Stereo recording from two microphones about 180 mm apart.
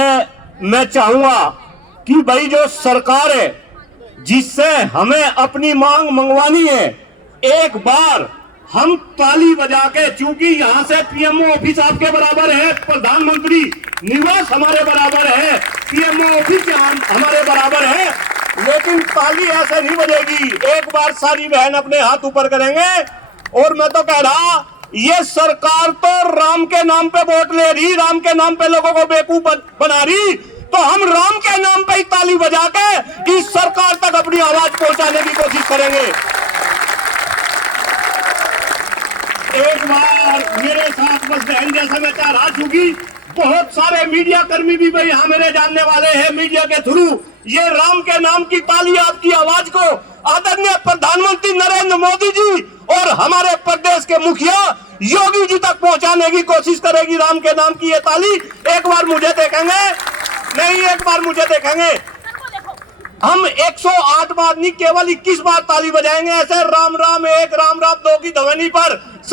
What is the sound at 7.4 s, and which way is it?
A man's voice, 40° right (ahead or behind).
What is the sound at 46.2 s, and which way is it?
A man's voice, 65° right (ahead or behind).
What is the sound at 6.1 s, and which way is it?
A man's voice, 25° right (ahead or behind).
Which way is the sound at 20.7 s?
Centre (ahead or behind).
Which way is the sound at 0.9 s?
Centre (ahead or behind).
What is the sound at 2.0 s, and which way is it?
A man's voice, 15° right (ahead or behind).